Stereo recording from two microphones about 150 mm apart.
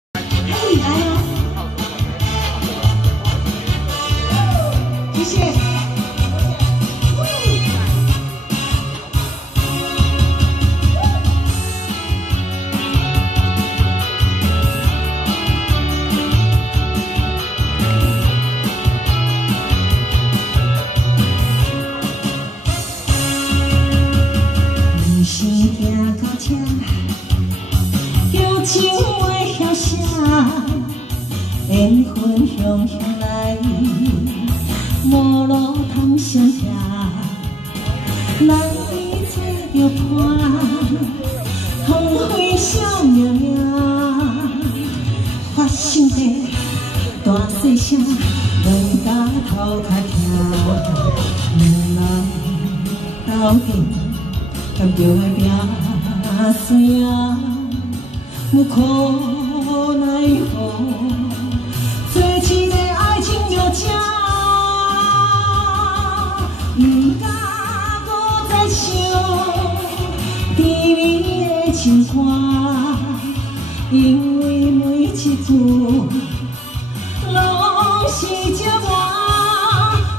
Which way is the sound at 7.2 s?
55° left (ahead or behind).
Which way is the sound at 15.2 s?
50° left (ahead or behind).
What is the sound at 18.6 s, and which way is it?
Music, 50° left (ahead or behind).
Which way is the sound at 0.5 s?
50° left (ahead or behind).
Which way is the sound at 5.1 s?
50° left (ahead or behind).